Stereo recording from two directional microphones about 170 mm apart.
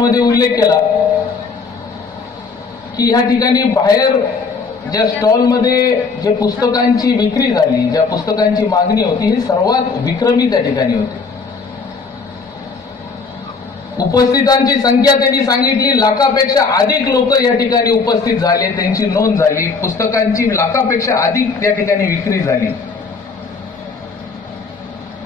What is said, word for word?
मध्ये उल्लेख केला की ह्या ठिकाणी बाहेर ज्या स्टॉल मध्ये जे पुस्तकांची विक्री झाली, ज्या पुस्तकांची मागणी होती, हे सर्वात विक्रमी त्या ठिकाणी होती. उपस्थितांची संख्या त्यांनी सांगितली लाखापेक्षा अधिक लोक या ठिकाणी उपस्थित झाले, त्यांची नोंद झाली, पुस्तकांची लाखापेक्षा अधिक त्या ठिकाणी विक्री झाली.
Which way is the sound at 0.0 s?
20° left (ahead or behind).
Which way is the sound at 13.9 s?
20° left (ahead or behind).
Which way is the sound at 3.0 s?
20° left (ahead or behind).